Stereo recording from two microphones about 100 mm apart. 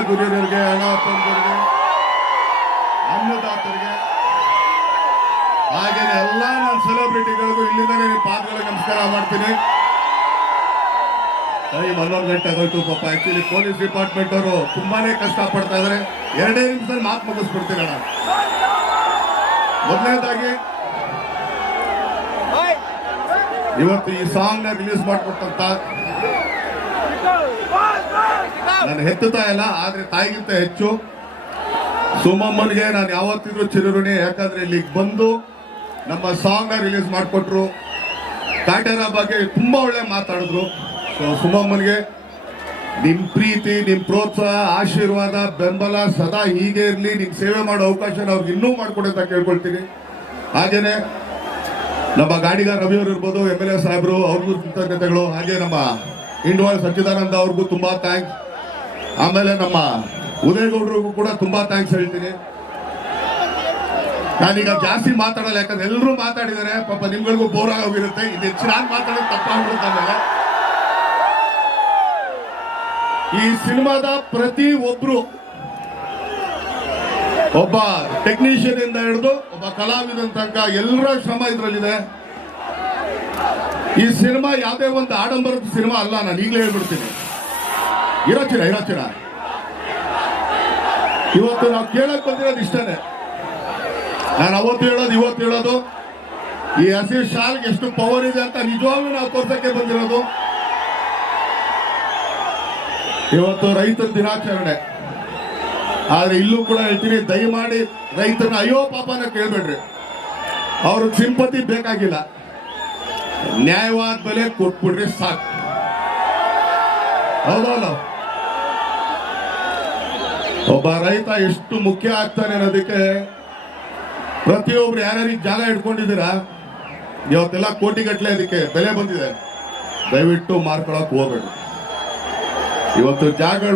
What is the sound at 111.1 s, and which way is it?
A man's voice, 15° right (ahead or behind).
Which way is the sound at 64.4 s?
15° right (ahead or behind).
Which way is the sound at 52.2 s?
15° right (ahead or behind).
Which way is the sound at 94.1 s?
15° right (ahead or behind).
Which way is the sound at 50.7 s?
15° right (ahead or behind).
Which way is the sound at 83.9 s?
15° right (ahead or behind).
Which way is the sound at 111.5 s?
15° right (ahead or behind).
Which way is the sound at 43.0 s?
15° right (ahead or behind).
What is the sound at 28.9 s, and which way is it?
A man's voice, 15° right (ahead or behind).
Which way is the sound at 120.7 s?
15° right (ahead or behind).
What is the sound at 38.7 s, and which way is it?
A man's voice, 15° right (ahead or behind).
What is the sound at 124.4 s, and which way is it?
A man's voice, 15° right (ahead or behind).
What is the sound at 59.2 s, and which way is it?
A man's voice, 15° right (ahead or behind).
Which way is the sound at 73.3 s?
15° right (ahead or behind).